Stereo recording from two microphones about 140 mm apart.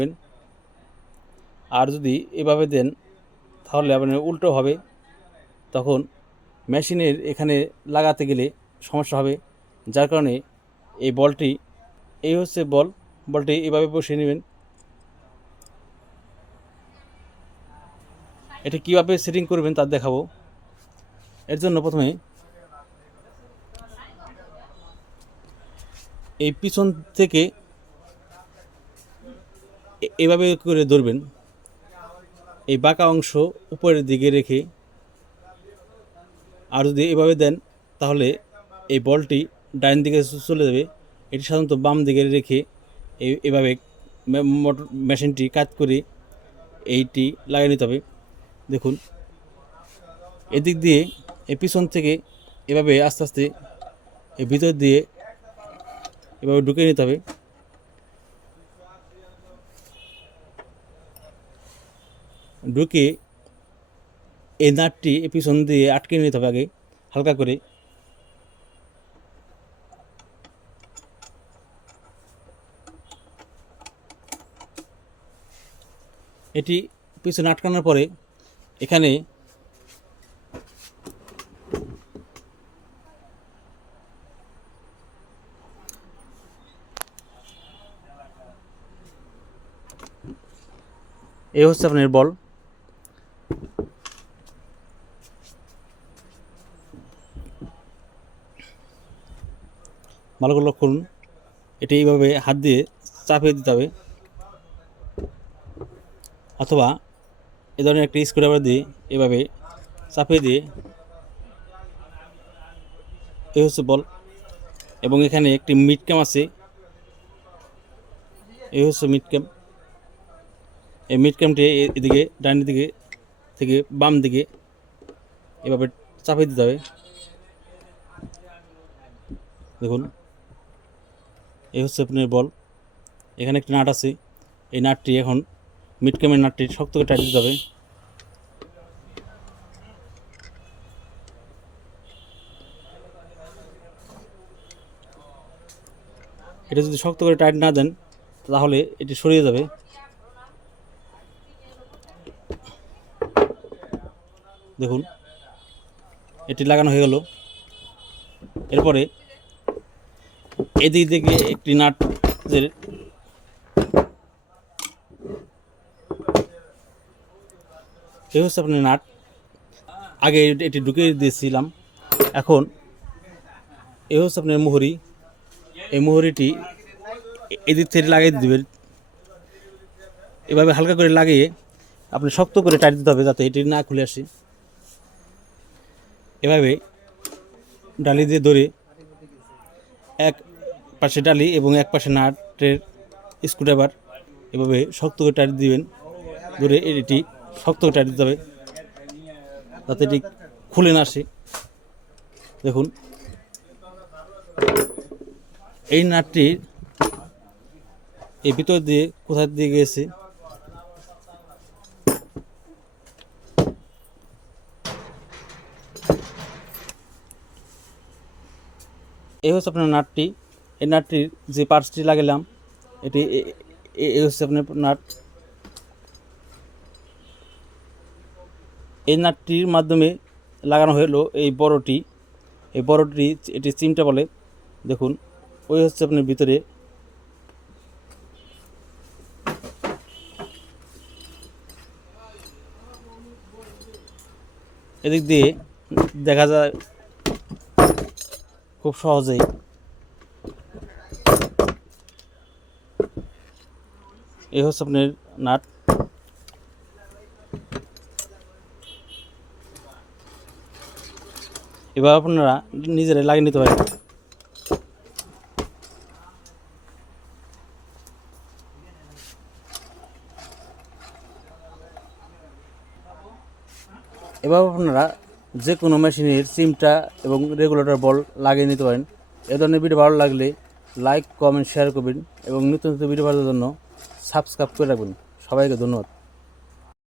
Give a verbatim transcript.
আর যদি এভাবে দেন তাহলে আপনার উল্টো হবে, তখন মেশিনের এখানে লাগাতে গেলে সমস্যা হবে, যার কারণে এই বলটি এই হচ্ছে বল বলটি এভাবে বসিয়ে নেবেন। এটা কীভাবে সেটিং করবেন তা দেখাবো। এর জন্য প্রথমে এই পিছন থেকে এভাবে করে ধরবেন, এই বাঁকা অংশ উপরের দিকে রেখে। আর যদি এভাবে দেন তাহলে এই বলটি ডাইন দিকে চলে যাবে। এটি সাধারণত বাম দিকে রেখে এই এভাবে মোটর মেশিনটি কাজ করে এইটি লাগিয়ে নিতে হবে। দেখুন এদিক দিয়ে এই পিছন থেকে এভাবে আস্তে আস্তে এই ভিতর দিয়ে এভাবে ঢুকিয়ে নিতে হবে। ঢুকে এই নাটটি এই পিছন দিয়ে আটকে নিতে হবে আগে হালকা করে। এটি পিছনে আটকানোর পরে এখানে এই হচ্ছে আপনার বল। ভালো করে লক্ষ্য করুন, এটি এইভাবে হাত দিয়ে চাপিয়ে দিতে হবে, অথবা এ ধরনের একটি স্ক্রুড্রাইভার দিয়ে এভাবে চাপিয়ে দিয়ে এই হচ্ছে বল। এবং এখানে একটি মিড ক্যাম আছে, এই হচ্ছে মিড ক্যাম। এই মিড ক্যামটি এদিকে ডান দিকে থেকে বাম দিকে এভাবে চাপিয়ে দিতে হবে। দেখুন এই হচ্ছে আপনার বল। এখানে একটি নাট আছে, এই নাটটি এখন মিড ক্যামের নাটটি শক্ত করে টাইট দিতে হবে। এটা যদি শক্ত করে টাইট না দেন তাহলে এটি সরিয়ে যাবে। দেখুন এটি লাগানো হয়ে গেল। এরপরে এদিক থেকে একটি নাট এই হচ্ছে আপনার নাট। আগে এটি ঢুকিয়ে দিয়েছিলাম, এখন এই হচ্ছে আপনার মুহুরি। এই মুহুরিটি এদিক থেকে লাগিয়ে দেবেন। এভাবে হালকা করে লাগিয়ে আপনি শক্ত করে টাইট দিতে হবে যাতে এটি না খুলে আসে। এভাবে ডালি দিয়ে ধরে এক পাশে ডালি এবং এক পাশে নাটের স্ক্রুড্রাইভার এভাবে শক্ত করে টাইট দিবেন। ধরে এটি শক্ত করে টাইট দিতে হবে যাতে এটি খুলে না আসে। দেখুন এই নাটটি এই ভিতর দিয়ে কোথা দিয়ে গিয়েছে, এই হচ্ছে আপনার নাটটি। এই নাটটির যে পার্টসটি লাগালাম এটি এই হচ্ছে আপনার নাট। এই নাটটির মাধ্যমে লাগানো হলো এই বড়টি। এই বড়টি এটি চিমটা বলে। দেখুন ওই হচ্ছে আপনার ভিতরে এদিক দিয়ে দেখা যায় খুব সহজেই। এই হচ্ছে আপনার নাট। এবার আপনারা নিজেরাই লাগিয়ে নিতে পারেন। এবার আপনারা যে কোনো মেশিনের চিমটা এবং রেগুলেটর বল লাগিয়ে নিতে পারেন। এ ধরনের ভিডিও ভালো লাগলে লাইক কমেন্ট শেয়ার করবেন এবং নতুন নতুন ভিডিও পাওয়ার জন্য সাবস্ক্রাইব করে রাখবেন। সবাইকে ধন্যবাদ।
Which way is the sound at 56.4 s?
75° right (ahead or behind).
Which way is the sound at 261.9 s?
5° right (ahead or behind).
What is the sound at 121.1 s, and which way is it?
A man's voice, 70° right (ahead or behind).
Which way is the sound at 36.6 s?
60° right (ahead or behind).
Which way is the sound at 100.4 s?
60° right (ahead or behind).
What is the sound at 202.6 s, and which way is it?
Speech, 45° right (ahead or behind).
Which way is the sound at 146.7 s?
80° right.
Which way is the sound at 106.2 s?
75° right (ahead or behind).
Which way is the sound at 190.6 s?
80° right.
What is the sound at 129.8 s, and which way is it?
Speech, 60° right (ahead or behind).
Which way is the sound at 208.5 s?
75° right (ahead or behind).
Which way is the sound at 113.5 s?
60° right (ahead or behind).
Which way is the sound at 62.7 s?
70° right (ahead or behind).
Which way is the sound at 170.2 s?
70° right (ahead or behind).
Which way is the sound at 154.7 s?
65° right (ahead or behind).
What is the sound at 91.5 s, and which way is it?
Speech, 10° right (ahead or behind).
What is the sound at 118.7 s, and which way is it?
Speech, 70° right (ahead or behind).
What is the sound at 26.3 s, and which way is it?
Speech, 40° right (ahead or behind).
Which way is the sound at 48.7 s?
65° right (ahead or behind).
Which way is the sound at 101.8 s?
90° right.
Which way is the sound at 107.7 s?
65° right (ahead or behind).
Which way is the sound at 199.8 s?
90° right.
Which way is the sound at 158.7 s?
60° right (ahead or behind).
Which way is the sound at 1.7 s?
10° right (ahead or behind).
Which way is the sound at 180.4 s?
90° right.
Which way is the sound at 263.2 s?
Centre (ahead or behind).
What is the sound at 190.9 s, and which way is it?
Speech, 90° right.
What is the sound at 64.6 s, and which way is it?
Speech, 65° right (ahead or behind).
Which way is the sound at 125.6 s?
90° right.